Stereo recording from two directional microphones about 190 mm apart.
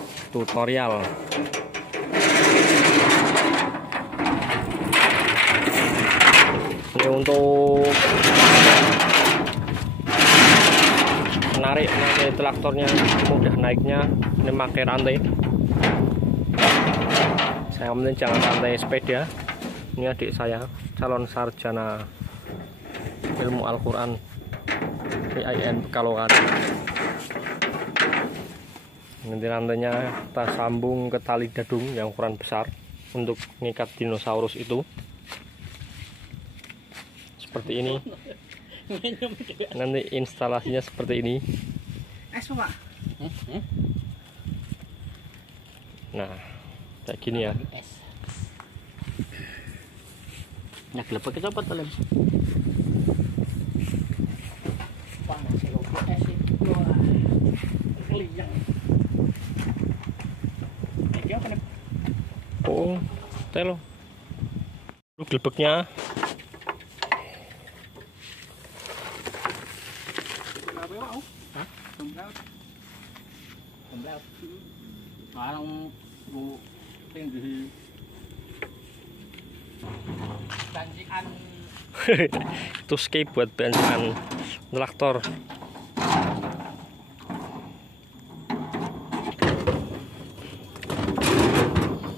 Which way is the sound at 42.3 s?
70° right (ahead or behind).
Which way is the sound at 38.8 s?
35° right (ahead or behind).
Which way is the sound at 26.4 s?
60° left (ahead or behind).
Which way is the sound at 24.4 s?
65° left (ahead or behind).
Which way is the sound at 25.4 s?
20° right (ahead or behind).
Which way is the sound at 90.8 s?
5° right (ahead or behind).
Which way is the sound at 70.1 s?
10° right (ahead or behind).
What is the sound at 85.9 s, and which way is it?
Door, 5° right (ahead or behind).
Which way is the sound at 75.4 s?
20° left (ahead or behind).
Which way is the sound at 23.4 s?
20° right (ahead or behind).